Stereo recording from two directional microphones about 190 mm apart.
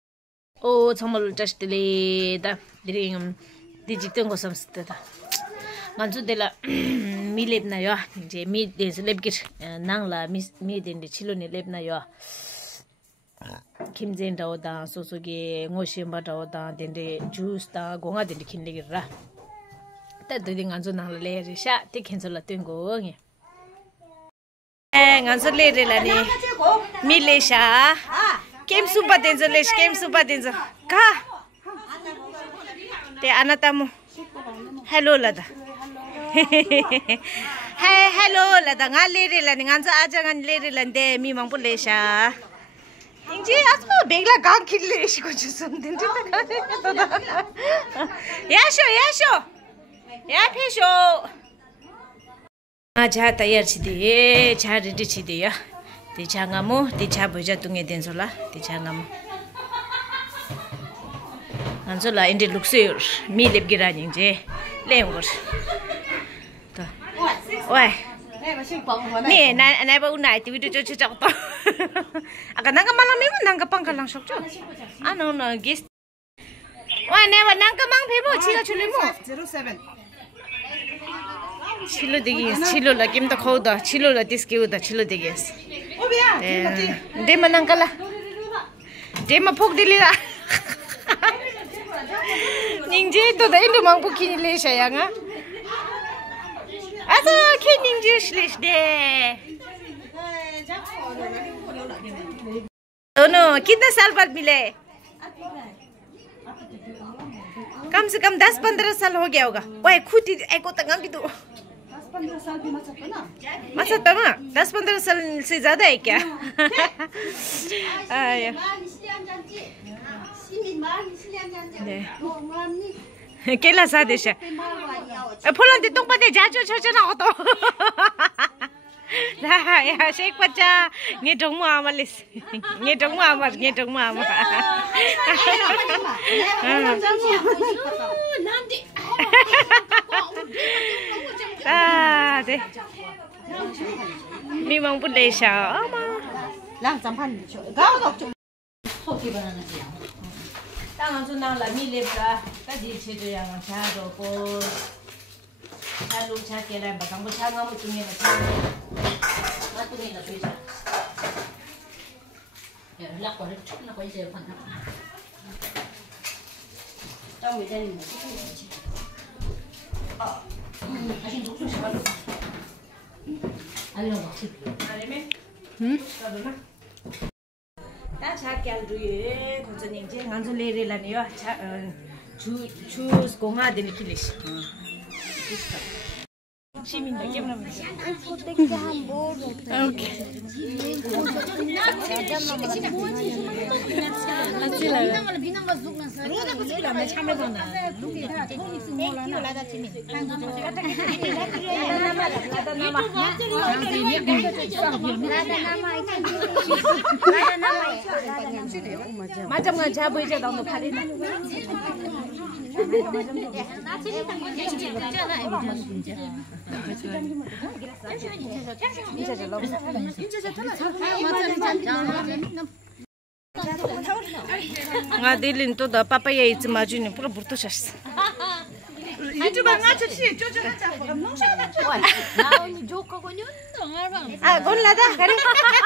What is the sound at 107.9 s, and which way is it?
A woman's voice, centre (ahead or behind).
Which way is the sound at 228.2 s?
30° left (ahead or behind).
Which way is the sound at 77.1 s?
5° left (ahead or behind).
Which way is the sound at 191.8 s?
55° right (ahead or behind).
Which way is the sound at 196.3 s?
85° right.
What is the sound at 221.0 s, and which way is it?
Speech, 70° right (ahead or behind).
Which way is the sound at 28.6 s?
Centre (ahead or behind).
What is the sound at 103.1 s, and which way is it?
A woman's voice, centre (ahead or behind).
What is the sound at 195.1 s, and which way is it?
A woman's voice, 65° right (ahead or behind).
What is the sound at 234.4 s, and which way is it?
Speech, 15° right (ahead or behind).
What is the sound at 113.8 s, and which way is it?
A woman's voice, centre (ahead or behind).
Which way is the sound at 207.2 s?
5° left (ahead or behind).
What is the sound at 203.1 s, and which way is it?
Speech, 20° right (ahead or behind).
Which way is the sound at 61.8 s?
10° left (ahead or behind).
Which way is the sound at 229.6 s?
40° right (ahead or behind).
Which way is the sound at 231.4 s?
30° right (ahead or behind).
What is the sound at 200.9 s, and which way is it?
Speech, 45° left (ahead or behind).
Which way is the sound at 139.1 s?
5° left (ahead or behind).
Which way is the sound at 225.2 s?
Centre (ahead or behind).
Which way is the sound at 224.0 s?
30° left (ahead or behind).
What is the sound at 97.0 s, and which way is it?
A woman's voice, 5° left (ahead or behind).